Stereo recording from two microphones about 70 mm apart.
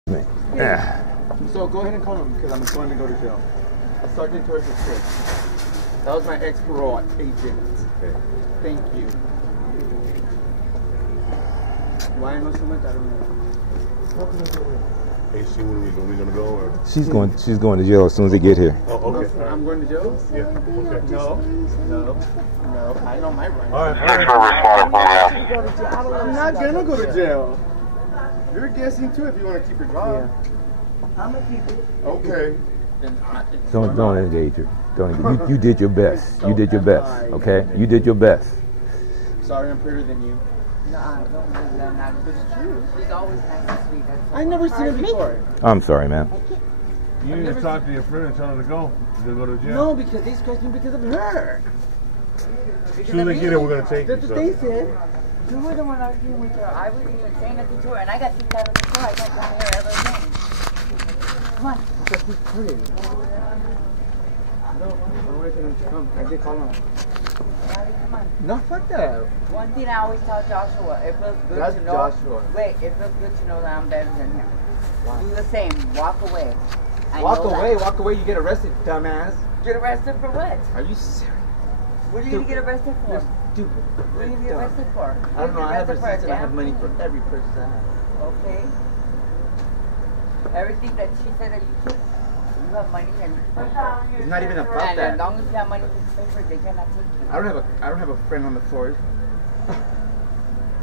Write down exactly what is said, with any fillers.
Yeah. yeah. So go ahead and call him because I'm going to go to jail. Sergeant Torres is sick. That was my ex-parole agent. Okay. Thank you. Why not so much? I don't know. Hey, she, when we, when we gonna go? Or? She's going. She's going to jail as soon as they get here. Oh, okay. No, I'm going to jail. Yeah. Okay. No. No. No. I know my rights. All right. All right. I'm not gonna go to jail. You're guessing too if you want to keep your job. Yeah. I'm gonna keep it. Okay. Don't don't engage her. Don't engage. You, you did your best. So you did your best. Okay. You did your best. Sorry, I'm prettier than you. No, I don't believe that. Not it's true. She's always nice and sweet. I've never seen her before. I'm sorry, man. You need to talk to your friend and tell her to go. You're gonna go to jail. No, because they scratched me because of her. As soon as they get it, we're gonna take you. That's what they said. You were the one arguing with her. I wasn't even saying nothing to her, and I got kicked out of the car. I can't come here ever again. Come on. Because she's pretty. No, I'm waiting for him to come. I did call him. Come on. No, fuck that. One thing I always tell Joshua, it feels good That's to know. Joshua. Wait, it feels good to know that I'm better than him. Wow. Do the same. Walk away. I walk away. That. Walk away. You get arrested, dumbass. Get arrested for what? Are you serious? What are you going to get arrested for? You're stupid. What are you going to get arrested for? I don't know. I have receipts and I have money for every person I have. Okay. Everything that she said that you took, you have money and it's not even about and that. As long as you have money to pay for it, they cannot take you. I don't have a I don't have a friend on the force.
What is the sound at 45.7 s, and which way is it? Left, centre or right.
Speech, left.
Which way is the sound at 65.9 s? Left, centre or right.
Centre.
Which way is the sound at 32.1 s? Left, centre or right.
Centre.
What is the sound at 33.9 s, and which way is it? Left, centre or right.
Speech, left.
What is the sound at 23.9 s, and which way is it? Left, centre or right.
Speech, left.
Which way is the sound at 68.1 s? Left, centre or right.
Centre.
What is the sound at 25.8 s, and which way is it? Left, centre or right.
Speech, centre.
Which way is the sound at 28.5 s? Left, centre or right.
Centre.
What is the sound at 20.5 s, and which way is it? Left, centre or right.
Speech, centre.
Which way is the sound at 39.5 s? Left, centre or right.
Centre.